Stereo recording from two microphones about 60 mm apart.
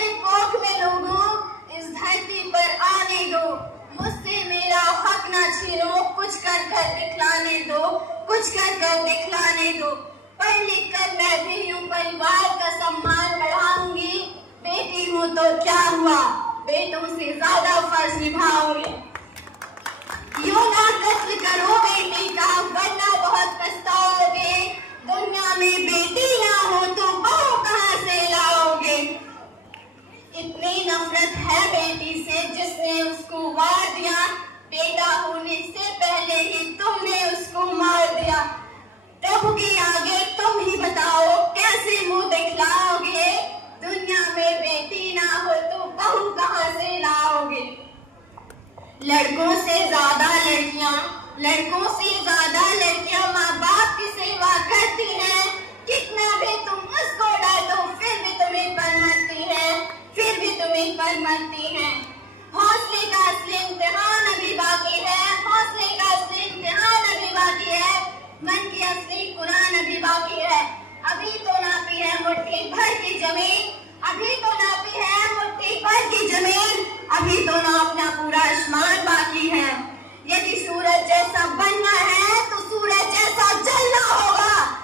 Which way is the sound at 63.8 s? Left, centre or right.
Right.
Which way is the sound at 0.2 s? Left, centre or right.
Right.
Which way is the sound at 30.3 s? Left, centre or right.
Right.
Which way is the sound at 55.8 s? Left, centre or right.
Right.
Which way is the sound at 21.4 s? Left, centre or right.
Right.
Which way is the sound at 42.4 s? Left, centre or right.
Right.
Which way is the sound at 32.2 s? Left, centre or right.
Right.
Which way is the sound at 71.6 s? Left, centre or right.
Right.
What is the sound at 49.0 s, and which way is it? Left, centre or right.
A woman's voice, right.